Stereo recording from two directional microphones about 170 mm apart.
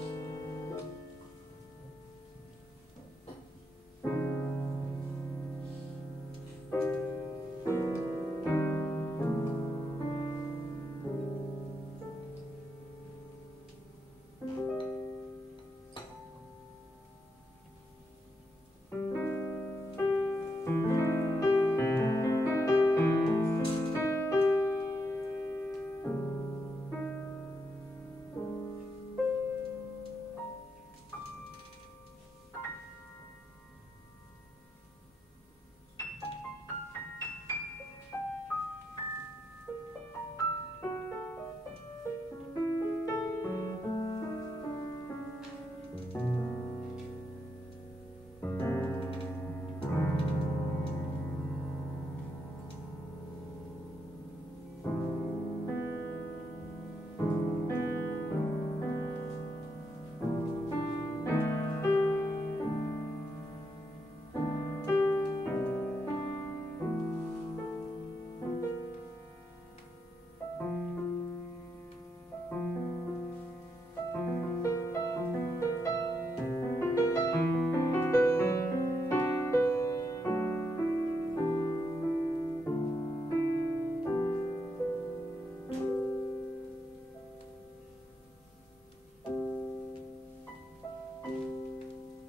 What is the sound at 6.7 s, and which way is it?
Music, 10° left (ahead or behind).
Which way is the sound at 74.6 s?
20° left (ahead or behind).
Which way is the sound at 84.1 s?
20° left (ahead or behind).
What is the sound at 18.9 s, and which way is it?
Music, 10° left (ahead or behind).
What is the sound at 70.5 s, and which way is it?
Music, 10° left (ahead or behind).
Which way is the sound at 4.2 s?
10° left (ahead or behind).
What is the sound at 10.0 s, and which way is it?
Music, 25° left (ahead or behind).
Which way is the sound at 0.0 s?
20° left (ahead or behind).